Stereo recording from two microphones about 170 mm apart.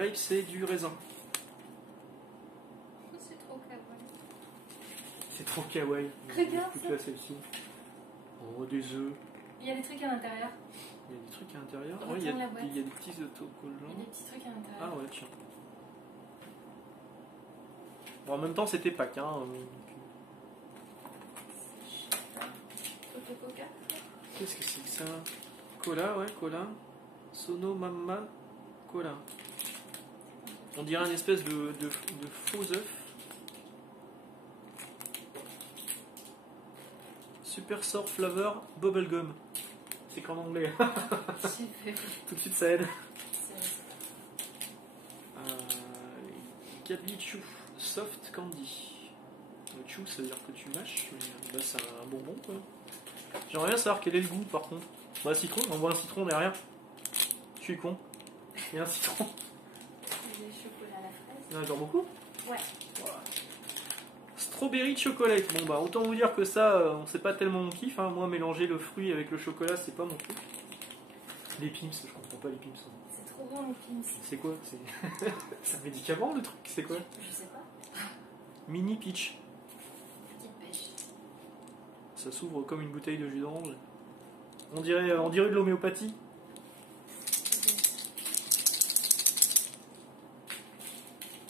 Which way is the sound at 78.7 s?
Centre (ahead or behind).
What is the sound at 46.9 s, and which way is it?
Speech, centre (ahead or behind).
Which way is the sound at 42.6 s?
10° right (ahead or behind).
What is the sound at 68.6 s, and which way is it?
A man's voice, 5° right (ahead or behind).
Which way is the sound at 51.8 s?
Centre (ahead or behind).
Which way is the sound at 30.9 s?
5° right (ahead or behind).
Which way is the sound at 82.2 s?
Centre (ahead or behind).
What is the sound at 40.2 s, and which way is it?
Speech, 10° right (ahead or behind).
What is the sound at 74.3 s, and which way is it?
Speech, 5° right (ahead or behind).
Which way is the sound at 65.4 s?
15° right (ahead or behind).